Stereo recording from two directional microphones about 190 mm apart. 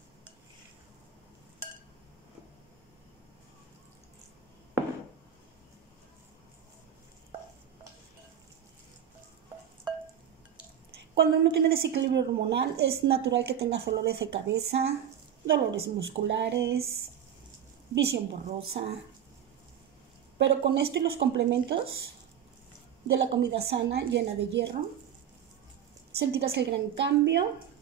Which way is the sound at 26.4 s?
65° right (ahead or behind).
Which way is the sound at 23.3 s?
70° right (ahead or behind).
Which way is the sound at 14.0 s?
60° right (ahead or behind).